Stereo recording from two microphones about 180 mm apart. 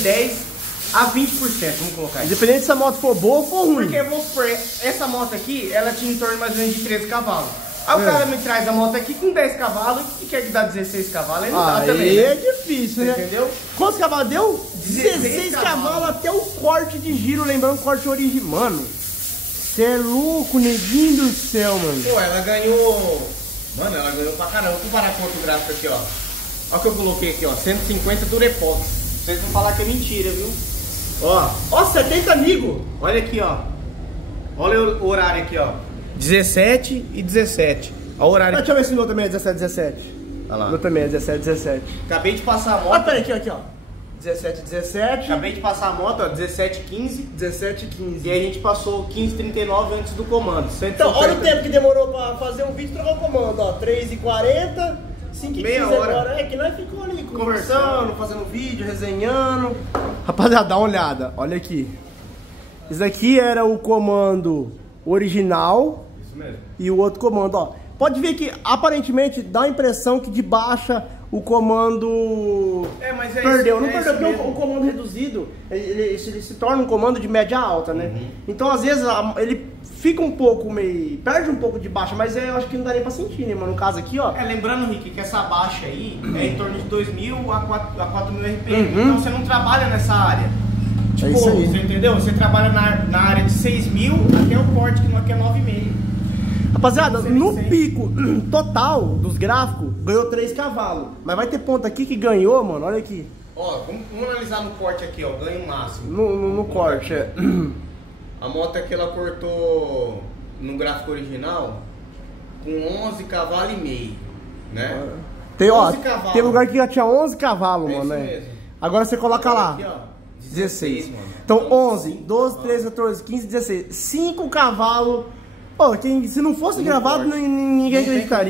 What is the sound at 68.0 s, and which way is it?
A man's voice, centre (ahead or behind).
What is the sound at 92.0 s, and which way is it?
Speech, 40° right (ahead or behind).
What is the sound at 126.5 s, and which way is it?
A man's voice, 25° right (ahead or behind).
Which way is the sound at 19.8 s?
Centre (ahead or behind).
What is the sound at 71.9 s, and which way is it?
A man's voice, 5° right (ahead or behind).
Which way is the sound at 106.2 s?
10° right (ahead or behind).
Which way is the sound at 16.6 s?
10° left (ahead or behind).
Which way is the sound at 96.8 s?
5° right (ahead or behind).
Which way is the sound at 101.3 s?
15° right (ahead or behind).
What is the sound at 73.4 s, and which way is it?
A man's voice, 10° right (ahead or behind).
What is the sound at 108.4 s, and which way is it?
A man's voice, 60° right (ahead or behind).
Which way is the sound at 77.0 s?
5° left (ahead or behind).